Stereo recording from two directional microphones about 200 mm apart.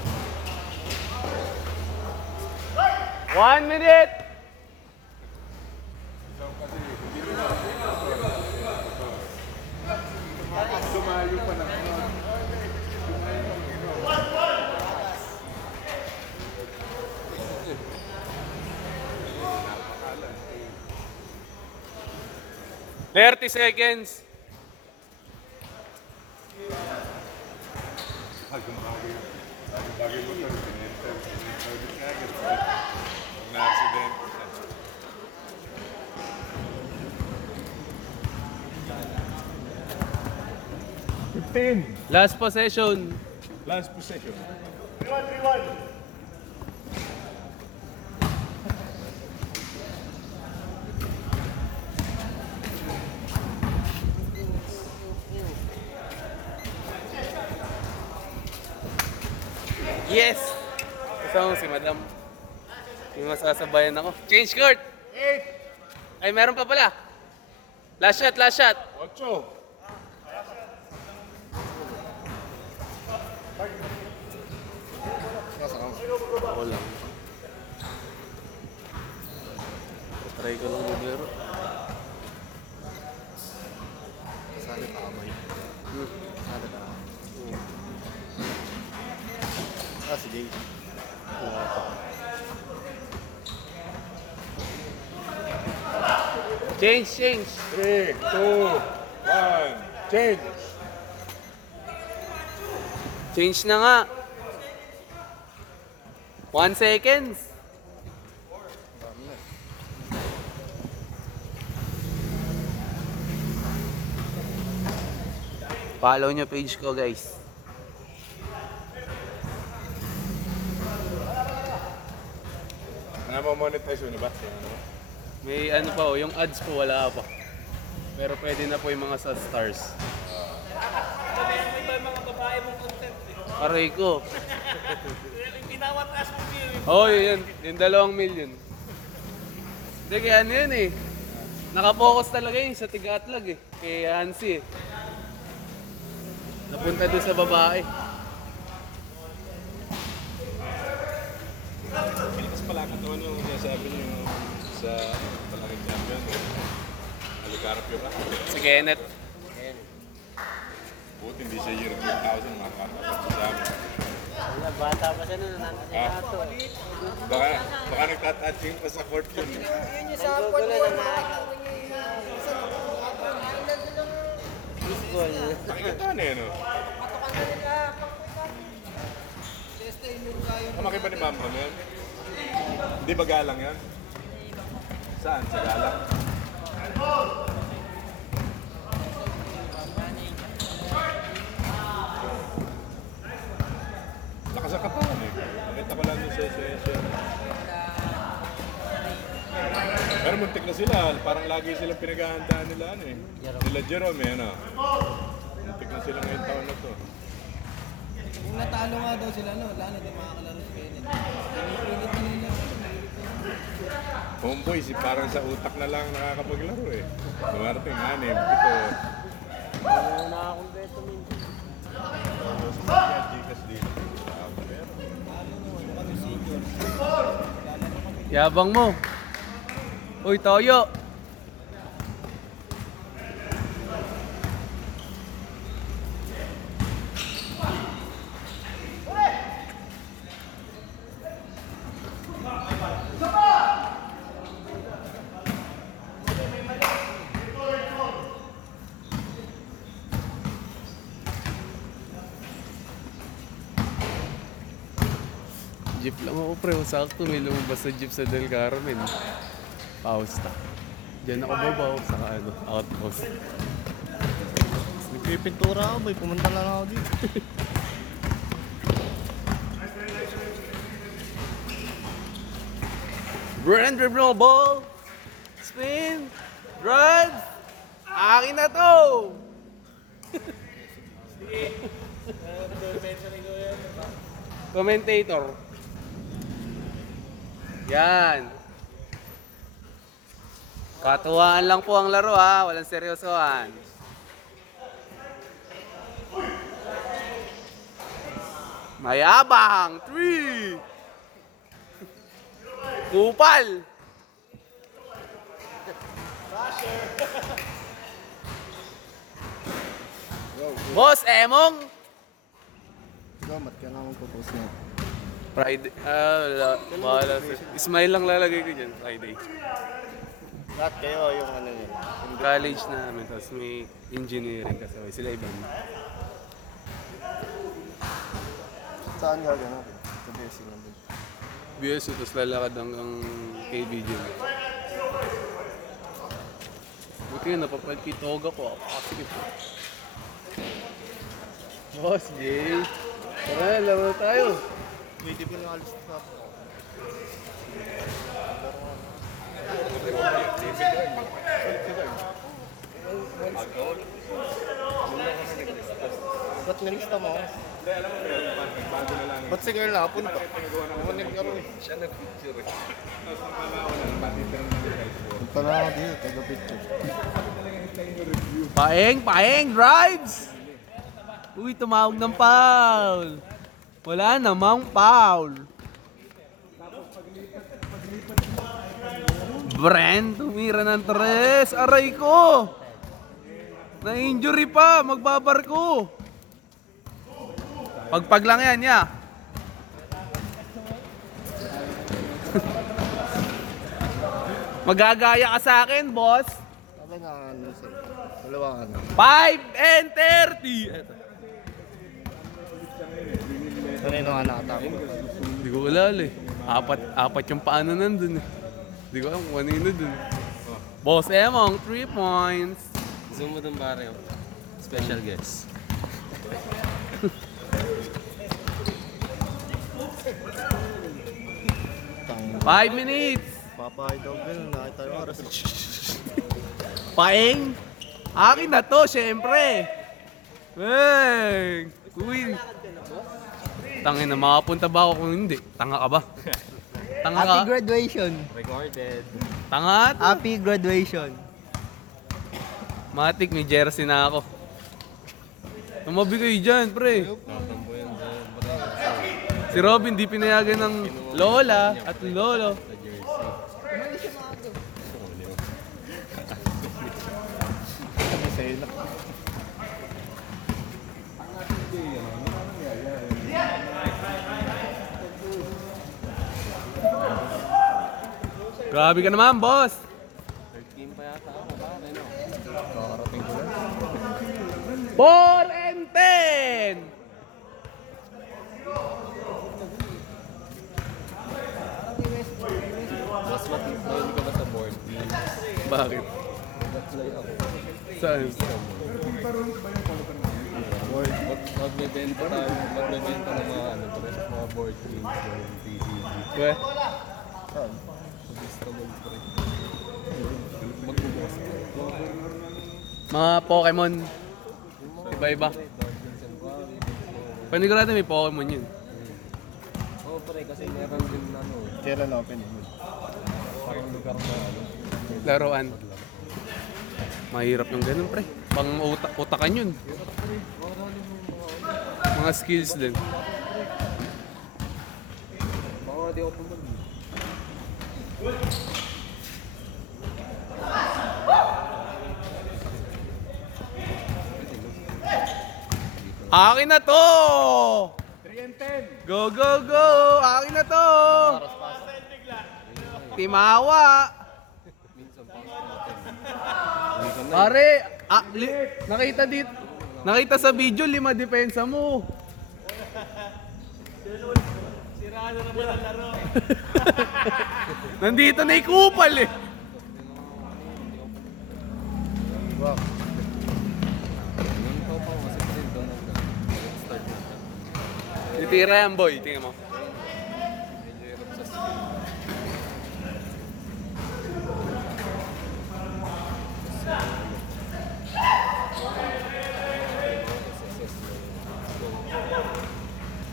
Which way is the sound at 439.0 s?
45° left (ahead or behind).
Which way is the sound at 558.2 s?
20° right (ahead or behind).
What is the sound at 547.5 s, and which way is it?
A man's voice, 45° right (ahead or behind).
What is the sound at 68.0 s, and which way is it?
A man's voice, 30° left (ahead or behind).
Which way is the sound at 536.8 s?
25° left (ahead or behind).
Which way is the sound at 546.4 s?
40° left (ahead or behind).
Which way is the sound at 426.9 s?
25° right (ahead or behind).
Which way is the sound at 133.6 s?
30° right (ahead or behind).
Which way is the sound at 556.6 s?
25° right (ahead or behind).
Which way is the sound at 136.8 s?
30° right (ahead or behind).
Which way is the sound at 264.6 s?
25° left (ahead or behind).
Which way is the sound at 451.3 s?
25° right (ahead or behind).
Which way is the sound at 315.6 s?
40° left (ahead or behind).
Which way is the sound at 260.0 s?
35° left (ahead or behind).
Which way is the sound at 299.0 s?
25° right (ahead or behind).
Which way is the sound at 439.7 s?
25° left (ahead or behind).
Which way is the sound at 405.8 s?
40° left (ahead or behind).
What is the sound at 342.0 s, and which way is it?
Speech, 40° right (ahead or behind).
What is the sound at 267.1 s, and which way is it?
Speech, 30° right (ahead or behind).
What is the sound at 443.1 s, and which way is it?
Speech, 25° left (ahead or behind).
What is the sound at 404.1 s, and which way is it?
Speech, 50° left (ahead or behind).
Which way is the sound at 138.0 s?
40° right (ahead or behind).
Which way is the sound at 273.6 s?
45° right (ahead or behind).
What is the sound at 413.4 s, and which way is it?
Speech, 60° left (ahead or behind).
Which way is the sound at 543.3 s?
35° right (ahead or behind).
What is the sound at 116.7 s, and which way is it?
A man's voice, 5° right (ahead or behind).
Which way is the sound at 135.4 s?
45° left (ahead or behind).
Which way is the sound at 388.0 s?
5° right (ahead or behind).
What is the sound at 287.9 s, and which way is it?
Speech, 50° right (ahead or behind).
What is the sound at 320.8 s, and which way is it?
Speech, 45° left (ahead or behind).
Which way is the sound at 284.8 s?
35° right (ahead or behind).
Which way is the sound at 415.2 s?
45° left (ahead or behind).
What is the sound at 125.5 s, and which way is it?
Speech, 30° right (ahead or behind).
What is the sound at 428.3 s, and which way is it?
A man's voice, 30° right (ahead or behind).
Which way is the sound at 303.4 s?
25° left (ahead or behind).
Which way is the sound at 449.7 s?
5° left (ahead or behind).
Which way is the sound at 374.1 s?
30° right (ahead or behind).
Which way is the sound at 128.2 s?
40° right (ahead or behind).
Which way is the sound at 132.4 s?
50° left (ahead or behind).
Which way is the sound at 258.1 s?
35° left (ahead or behind).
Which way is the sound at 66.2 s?
30° left (ahead or behind).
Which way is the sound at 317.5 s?
40° left (ahead or behind).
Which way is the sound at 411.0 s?
30° left (ahead or behind).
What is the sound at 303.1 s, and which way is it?
Speech, 20° left (ahead or behind).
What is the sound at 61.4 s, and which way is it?
A man's voice, 30° left (ahead or behind).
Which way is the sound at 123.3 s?
35° right (ahead or behind).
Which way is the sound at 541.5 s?
40° left (ahead or behind).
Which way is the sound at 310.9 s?
20° left (ahead or behind).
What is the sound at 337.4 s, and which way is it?
Speech, 35° right (ahead or behind).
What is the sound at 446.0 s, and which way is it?
A man's voice, 25° left (ahead or behind).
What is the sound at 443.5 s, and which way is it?
A man's voice, 25° left (ahead or behind).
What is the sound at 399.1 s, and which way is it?
A man's voice, 20° right (ahead or behind).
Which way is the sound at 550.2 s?
30° right (ahead or behind).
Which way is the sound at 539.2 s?
5° right (ahead or behind).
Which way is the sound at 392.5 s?
25° left (ahead or behind).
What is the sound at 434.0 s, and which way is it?
A man's voice, 30° left (ahead or behind).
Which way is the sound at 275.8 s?
35° right (ahead or behind).